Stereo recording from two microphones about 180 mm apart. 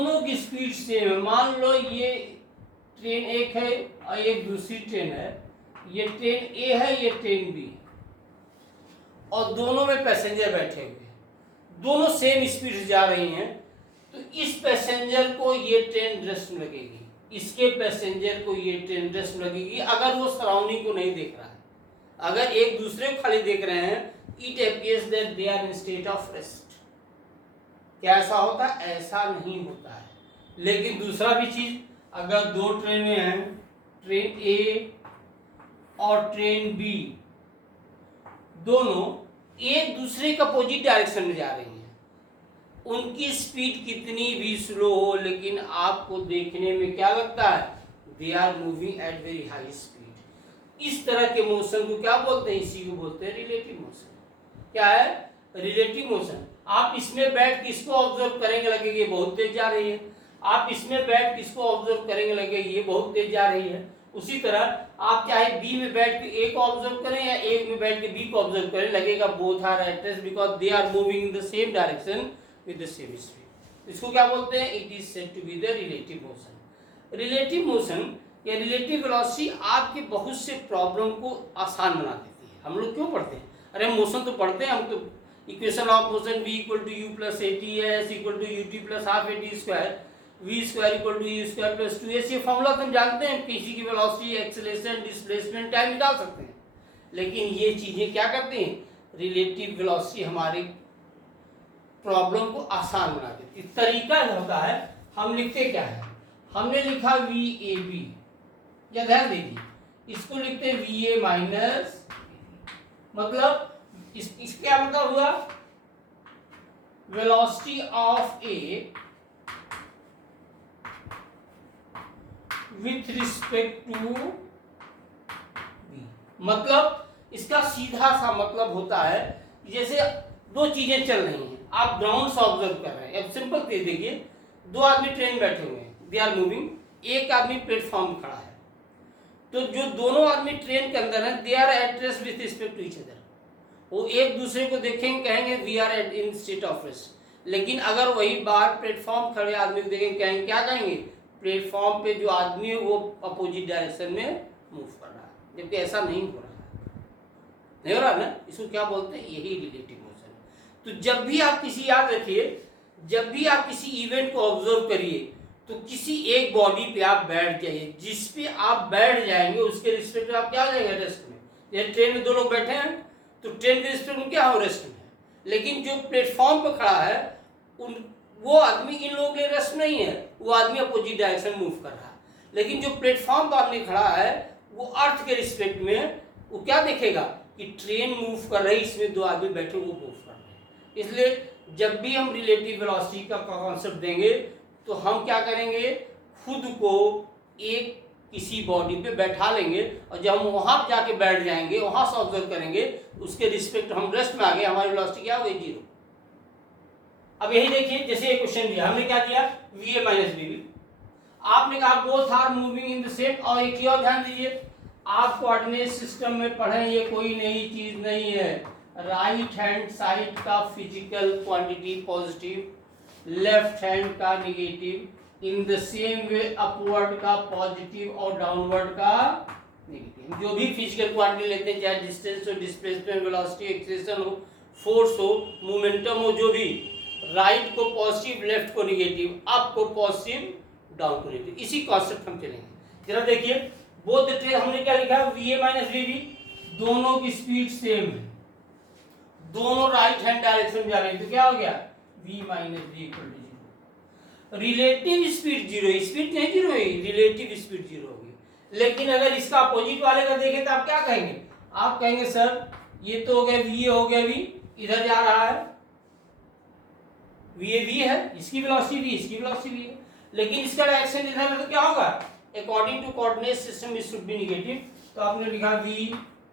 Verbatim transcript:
दोनों की speed same है। मान लो ये ट्रेन एक है और एक दूसरी ट्रेन है, ये ट्रेन ए है, ये ट्रेन बी, और दोनों में पैसेंजर बैठे हुए, दोनों सेम स्पीड से जा रही हैं, तो इस पैसेंजर को ये ट्रेन रेस्ट में लगेगी, इसके पैसेंजर को ये ट्रेन रेस्ट में लगेगी, अगर वो सराउंडिंग को नहीं देख रहा है। अगर एक दूसरे को खाली देख रहे हैं, it appears that they are in state of rest. क्या ऐसा होता है? ऐसा नहीं होता है। लेकिन दूसरा भी चीज, अगर दो ट्रेनें हैं, ट्रेन ए और ट्रेन बी, दोनों एक दूसरे के अपोजिट डायरेक्शन में जा रही हैं, उनकी स्पीड कितनी भी स्लो हो, लेकिन आपको देखने में क्या लगता है? They are moving at very high speed. इस तरह के मोशन को क्या बोलते हैं? इसी को बोलते हैं रिलेटिव मोशन। क्या है? Relative motion. आप इसमें बैठ किसको ऑब्जर्व करेंगे, लगेगा बहुत तेज जा रही है। आप इसमें बैठ किसको ऑब्जर्व करेंगे, लगेगा ये बहुत तेज जा रही है। उसी तरह आप चाहे बी में बैठ के ए को ऑब्जर्व करें या ए में बैठ के बी को ऑब्जर्व करें, लगेगा both are at rest because they are moving in the same direction with the same speed. इसको क्या बोलते हैं? It is said to be the relative motion. Relative motion या रिलेटिव वेलोसिटी आपके बहुत से प्रॉब्लम को आसान बना देती है। हम लोग क्यों पढ़ते हैं? अरे मोशन तो पढ़ते हैं हम, तो equation of motion v equal to you plus A T S equal to U T plus half A T square, we square equal to you square plus two S, ये फॉर्मूला तो हम जानते हैं। किसी की वेलोसिटी, एक्सेलरेशन, डिस्प्लेसमेंट, टाइम निकाल सकते हैं। लेकिन ये चीजें क्या करती हैं? रिलेटिव वेलोसिटी हमारी प्रॉब्लम को आसान बना देती है। तरीका होता है, हम लिखते क्या है? हमने लिखा वी ए बी, या ध्यान दीजिए इसको लिखते वी ए माइनस, मतलब इस, इस क्या मतलब हुआ? Velocity of A with respect to be. मतलब इसका सीधा सा मतलब होता है, जैसे दो चीजें चल रही हैं, आप ग्राउंड से ऑब्जर्व कर रहे हैं। अब सिंपल चीज देखिए, दो आदमी ट्रेन बैठे हुए हैं, दे आर मूविंग, एक आदमी प्लेटफॉर्म खड़ा है, तो जो दोनों आदमी ट्रेन के अंदर हैं, they are at rest with respect to each other. वो एक दूसरे को देखेंगे, कहेंगे we are eight in state of rest. लेकिन अगर वही बाहर प्लेटफॉर्म खड़े आदमी को देखेंगे, कहेंगे क्या कहेंगे? प्लेटफॉर्म पे जो आदमी है वो अपोजिट डायरेक्शन में मूव कर रहा है, जबकि ऐसा नहीं हो रहा है। नहीं हो रहा ना? इसको क्या बोलते हैं? यही रिलेटिव मोशन। तो जब भी आप किसी, याद रखिए, जब भी आप किसी इवेंट को ऑब्जर्व करिए, तो किसी एक बॉडी पे आप बैठ जाइए, जिस पे आप बैठ जाएंगे उसके रिस्पेक्ट में आप क्या हो जाएंगे? रेस्ट में। जैसे ट्रेन में दो लोग बैठे हैं, तो ट्रेन के रिस्पेक्ट में क्या हो? रेस्ट में। लेकिन जो प्लेटफॉर्म पे खड़ा है, उन वो आदमी इन लोगों के रेस्ट नहीं है, वो आदमी अपोजिट डायरेक्शन मूव कर रहा है। लेकिन जो प्लेटफॉर्म पर आदमी खड़ा है, वो अर्थ के रिस्पेक्ट में वो क्या देखेगा कि ट्रेन मूव कर रही, इसमें दो आदमी बैठे वो मूव कर रहे हैं। इसलिए जब भी हम रिलेटिव वेलोसिटी का कॉन्सेप्ट देंगे, तो हम क्या करेंगे? खुद को एक किसी बॉडी पे बैठा लेंगे, और जब हम वहां जाके बैठ जाएंगे, वहां से ऑब्जर्व करेंगे, उसके रिस्पेक्ट हम रेस्ट में आ गए, हमारी वेलोसिटी क्या हो गई? जीरो। अब यही देखिए, जैसे एक क्वेश्चन दिया, हमने क्या किया? V A minus B B. आपने कहा both are moving in the same, और एक और ध्यान दीजिए, आप कोऑर्डिनेट सिस्टम में पढ़े, ये कोई नई चीज नहीं है। राइट हैंड साइड का physical quantity positive, left hand का negative, in the same way upward का पॉजिटिव और डाउनवर्ड का नेगेटिव। जो भी फिजिकल क्वांटिटी लेते हैं, चाहे डिस्टेंस हो, डिस्प्लेसमेंट, वेलोसिटी, एक्सेलरेशन हो, फोर्स हो, मोमेंटम हो, जो भी, राइट को पॉजिटिव, लेफ्ट को निगेटिव, अप को पॉजिटिव, डाउन को नेगेटिव। इसी कॉन्सेप्ट हम चलेंगे। जरा देखिए, बोथ द ट्रेन, हमने क्या लिखा? V A minus we B, दोनों की स्पीड सेम है, दोनों राइट हैंड डायरेक्शन जा रहे हैं, तो क्या हो गया? v minus we equal to zero. Relative speed zero, speed नहीं जीरो है, रिलेटिव स्पीड जीरो होगी। लेकिन अगर इसका अपोजिट वाले का देखें तो आप क्या कहेंगे? आप कहेंगे सर ये तो हो गया v हो गया v, इधर जा रहा है v v है, इसकी वेलोसिटी v, इसकी वेलोसिटी v है, लेकिन इसका डायरेक्शन इधर है, तो क्या होगा? According to coordinate system it should be negative. तो आपने लिखा v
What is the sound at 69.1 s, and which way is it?
A man's voice, 10° right (ahead or behind).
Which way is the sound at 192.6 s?
10° right (ahead or behind).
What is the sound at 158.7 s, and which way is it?
Speech, 5° right (ahead or behind).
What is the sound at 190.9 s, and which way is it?
A man's voice, centre (ahead or behind).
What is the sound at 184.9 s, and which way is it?
A man's voice, centre (ahead or behind).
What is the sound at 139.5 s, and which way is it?
Speech, 5° right (ahead or behind).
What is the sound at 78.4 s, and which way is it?
A man's voice, 10° right (ahead or behind).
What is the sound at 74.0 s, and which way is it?
A man's voice, 10° right (ahead or behind).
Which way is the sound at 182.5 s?
Centre (ahead or behind).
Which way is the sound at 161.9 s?
Centre (ahead or behind).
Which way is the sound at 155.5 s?
5° right (ahead or behind).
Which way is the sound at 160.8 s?
Centre (ahead or behind).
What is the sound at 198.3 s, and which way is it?
A man's voice, centre (ahead or behind).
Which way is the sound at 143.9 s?
5° right (ahead or behind).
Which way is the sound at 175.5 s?
Centre (ahead or behind).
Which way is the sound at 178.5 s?
Centre (ahead or behind).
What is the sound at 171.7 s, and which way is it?
A man's voice, 5° right (ahead or behind).